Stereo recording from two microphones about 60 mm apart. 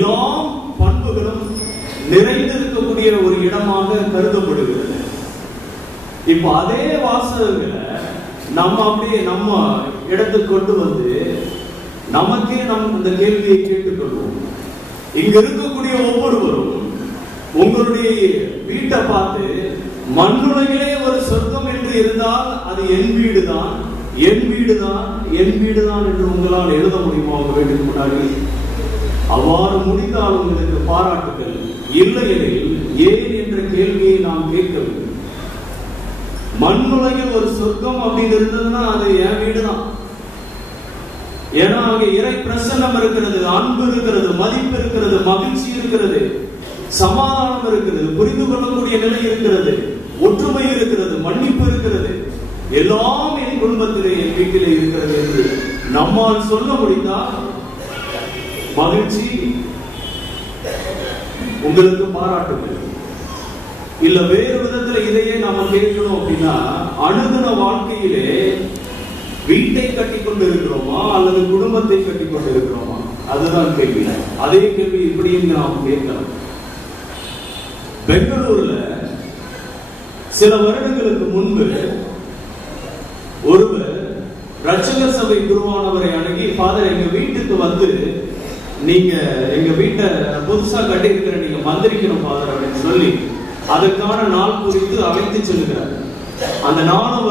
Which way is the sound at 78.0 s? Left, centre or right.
Right.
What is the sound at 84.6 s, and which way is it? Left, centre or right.
A man's voice, right.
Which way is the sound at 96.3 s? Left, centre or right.
Right.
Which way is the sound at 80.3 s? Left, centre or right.
Right.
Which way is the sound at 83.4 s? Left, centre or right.
Right.